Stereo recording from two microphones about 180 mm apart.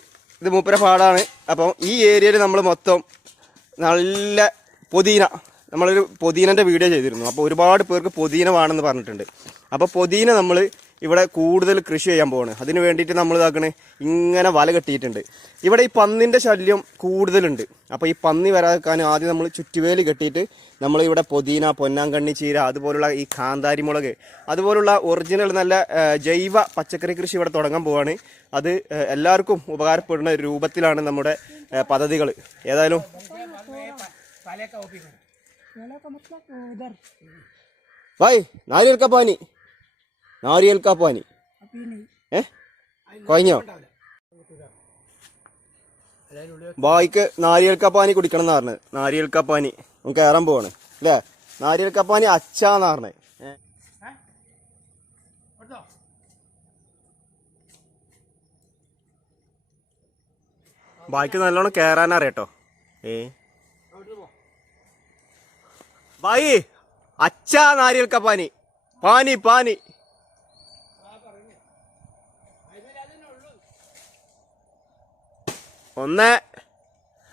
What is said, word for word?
ഇത് മൂപ്പര പാടാണ്. അപ്പം ഈ ഏരിയയിൽ നമ്മൾ മൊത്തം നല്ല പുതിന, നമ്മളൊരു പുതിനൻ്റെ വീഡിയോ ചെയ്തിരുന്നു. അപ്പോൾ ഒരുപാട് പേർക്ക് പുതിന വേണമെന്ന് പറഞ്ഞിട്ടുണ്ട്. അപ്പോൾ പുതിന നമ്മൾ ഇവിടെ കൂടുതൽ കൃഷി ചെയ്യാൻ പോവാണ്. അതിന് വേണ്ടിയിട്ട് നമ്മൾ ഇതാക്കണേ ഇങ്ങനെ വല കെട്ടിയിട്ടുണ്ട്. ഇവിടെ ഈ പന്നിൻ്റെ ശല്യം കൂടുതലുണ്ട്. അപ്പോൾ ഈ പന്നി വരാതിരിക്കാൻ ആദ്യം നമ്മൾ ചുറ്റുവേലി കെട്ടിയിട്ട് നമ്മൾ ഇവിടെ പുതിന, പൊന്നാങ്കണ്ണി ചീര, അതുപോലുള്ള ഈ കാന്താരി മുളക്, അതുപോലുള്ള ഒറിജിനൽ നല്ല ജൈവ പച്ചക്കറി കൃഷി ഇവിടെ തുടങ്ങാൻ പോവാണ്. അത് എല്ലാവർക്കും ഉപകാരപ്പെടുന്ന രൂപത്തിലാണ് നമ്മുടെ പദ്ധതികൾ. ഏതായാലും भाई नारियल का पानी नारियल का पानी है कोई ബായിക്ക് നാരിയൽ കാ പാനി കുടിക്കണം എന്ന് പറഞ്ഞത്. നാരിയൽ കാ പാനി നമുക്ക് കയറാൻ പോവാണ് അല്ലേ? നാരിയൽ കാ പാനി അച്ചാന്ന് പറഞ്ഞത്. ബായിക്ക് നല്ലോണം കയറാനറിയാട്ടോ. ഏ ബായി അച്ചാ നാരിയൽ കാ പാനി പാനി പാനി ഒന്ന്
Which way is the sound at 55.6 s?
Centre (ahead or behind).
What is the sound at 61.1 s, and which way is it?
Speech, 10° right (ahead or behind).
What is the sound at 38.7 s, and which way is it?
Speech, 25° right (ahead or behind).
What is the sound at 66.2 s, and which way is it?
A man's voice, centre (ahead or behind).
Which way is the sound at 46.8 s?
20° right (ahead or behind).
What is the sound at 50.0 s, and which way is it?
Speech, 25° right (ahead or behind).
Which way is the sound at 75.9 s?
5° right (ahead or behind).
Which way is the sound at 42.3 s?
25° right (ahead or behind).